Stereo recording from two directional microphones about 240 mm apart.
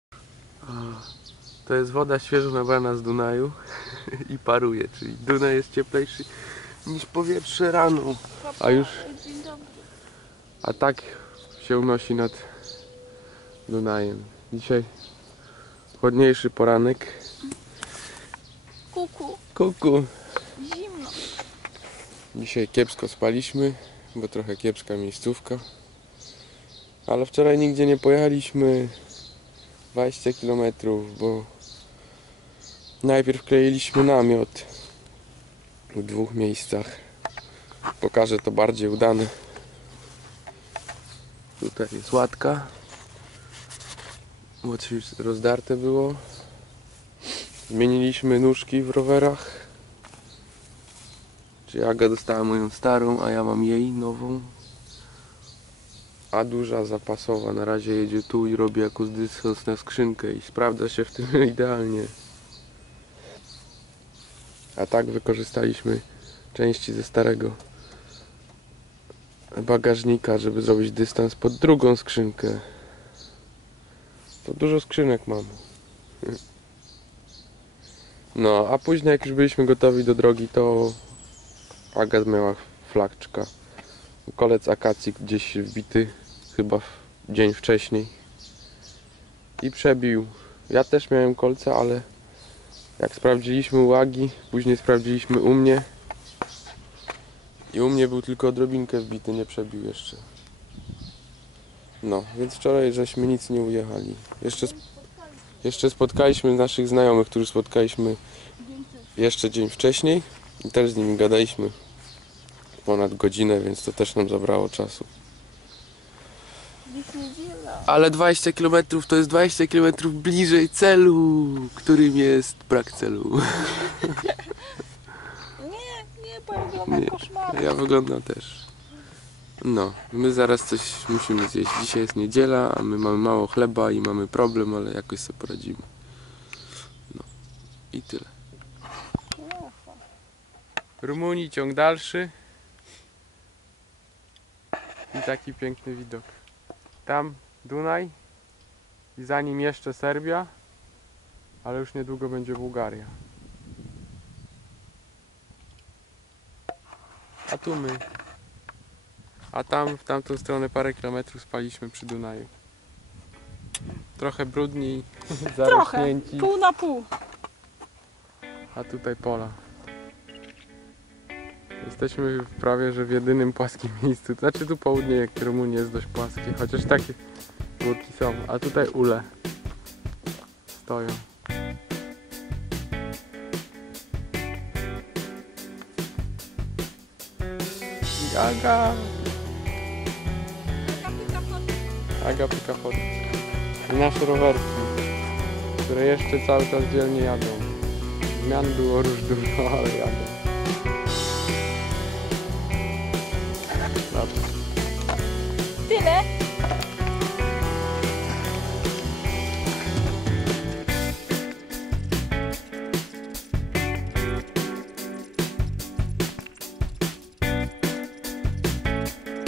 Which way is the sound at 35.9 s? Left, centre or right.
Centre.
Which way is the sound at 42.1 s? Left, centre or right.
Centre.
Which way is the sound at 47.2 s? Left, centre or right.
Centre.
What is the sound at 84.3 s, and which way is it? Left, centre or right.
Speech, right.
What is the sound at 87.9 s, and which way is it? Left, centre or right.
Speech, centre.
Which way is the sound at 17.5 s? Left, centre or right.
Centre.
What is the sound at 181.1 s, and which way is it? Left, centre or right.
Music, centre.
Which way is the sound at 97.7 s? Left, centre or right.
Centre.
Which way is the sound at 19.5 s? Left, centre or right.
Centre.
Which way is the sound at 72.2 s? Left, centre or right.
Centre.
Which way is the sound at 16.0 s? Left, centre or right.
Centre.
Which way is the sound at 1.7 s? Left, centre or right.
Centre.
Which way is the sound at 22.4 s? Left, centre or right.
Centre.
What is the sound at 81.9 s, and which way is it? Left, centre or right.
Speech, centre.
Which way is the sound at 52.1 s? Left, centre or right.
Centre.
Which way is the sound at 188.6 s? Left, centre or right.
Centre.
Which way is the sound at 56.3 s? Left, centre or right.
Centre.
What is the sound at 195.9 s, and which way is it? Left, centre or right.
Speech, right.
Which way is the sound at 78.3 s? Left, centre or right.
Centre.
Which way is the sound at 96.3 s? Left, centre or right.
Centre.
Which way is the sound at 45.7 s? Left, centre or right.
Right.